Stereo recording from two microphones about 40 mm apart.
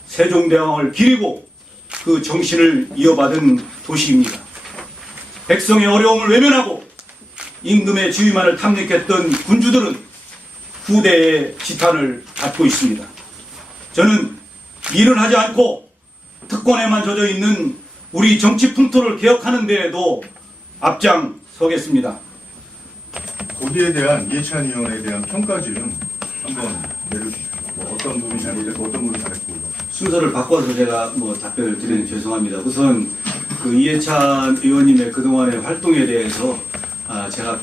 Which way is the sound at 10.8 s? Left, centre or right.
Centre.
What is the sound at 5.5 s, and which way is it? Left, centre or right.
A man's voice, centre.